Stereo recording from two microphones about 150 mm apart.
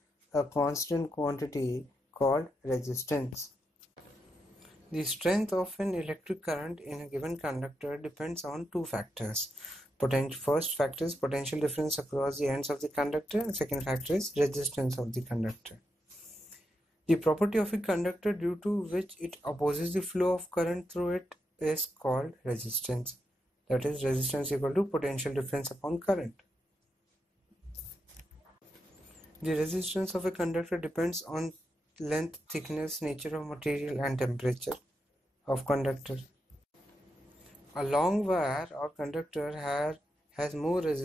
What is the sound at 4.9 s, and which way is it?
Speech, centre (ahead or behind).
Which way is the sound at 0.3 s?
20° left (ahead or behind).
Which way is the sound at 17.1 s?
Centre (ahead or behind).